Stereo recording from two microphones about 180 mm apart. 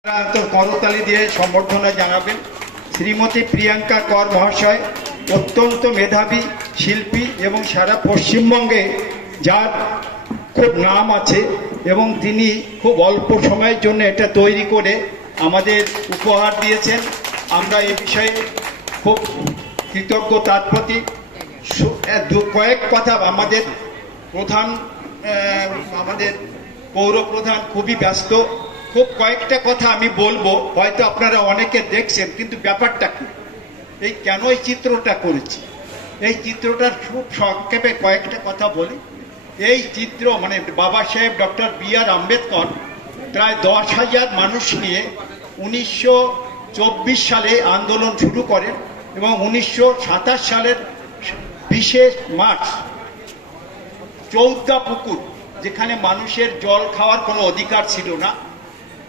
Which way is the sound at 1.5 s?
65° left (ahead or behind).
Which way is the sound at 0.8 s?
90° left.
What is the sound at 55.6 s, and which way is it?
A man's voice, 90° left.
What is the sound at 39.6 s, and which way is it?
A man's voice, 90° left.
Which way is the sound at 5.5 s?
90° left.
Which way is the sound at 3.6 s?
90° left.